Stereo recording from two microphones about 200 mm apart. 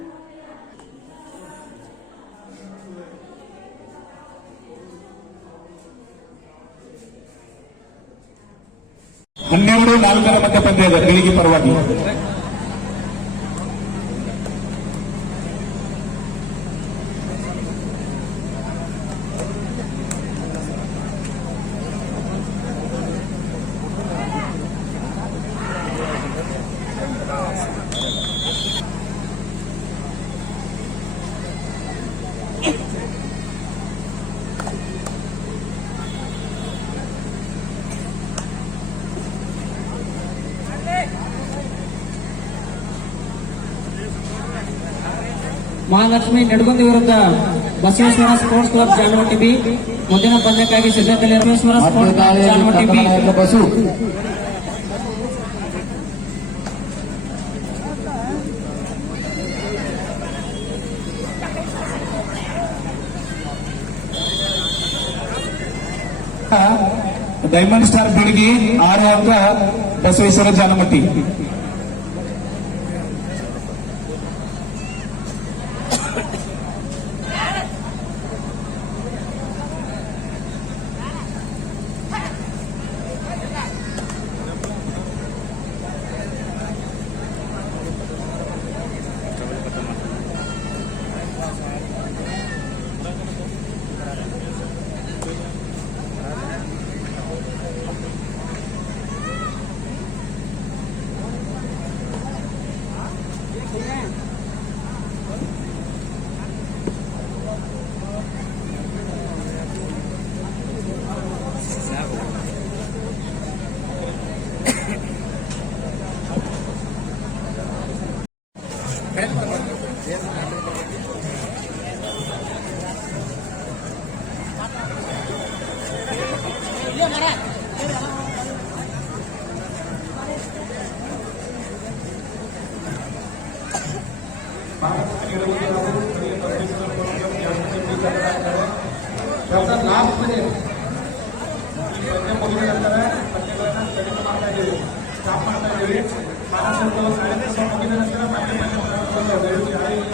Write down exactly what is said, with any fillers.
ಹನ್ನೆರಡು ನಾಲ್ಕರ ಮಧ್ಯ ಪಂದ್ಯ ಇದೆ ಬೆಳಿಗ್ಗೆ ಪರವಾಗಿ. ಮಹಾಲಕ್ಷ್ಮಿ ನಡುಗುಂದಿ ವಿರುದ್ಧ ಬಸವೇಶ್ವರ ಸ್ಪೋರ್ಟ್ಸ್ ಕ್ಲಬ್ ಜಾಲವಟ್ಟಿ ಬಿ ಮುಂದಿನ ಪಂದ್ಯಕ್ಕಾಗಿ ಸಿದ್ಧತೆಯಲ್ಲಿ Basaveshwara sports club ಜಾಲವಟ್ಟಿ B diamond star Biligi ಆರು ಅಂಕ ಬಸವೇಶ್ವರ ಜಾಲಮಟ್ಟಿ. लास्ट में मुझे ನಂತರ ಪಠ್ಯಗಳನ್ನು ಕಡಿಮೆ ಮಾಡ್ತಾ ಇದ್ದೀವಿ, ಸ್ಟಾಪ್ ಮಾಡ್ತಾ ಇದ್ದೀವಿ. ಸಾಡೆ ಮುಗಿದ ನಂತರ ಮತ್ತೆ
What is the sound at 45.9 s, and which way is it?
A man's voice, 55° left (ahead or behind).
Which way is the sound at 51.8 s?
45° left (ahead or behind).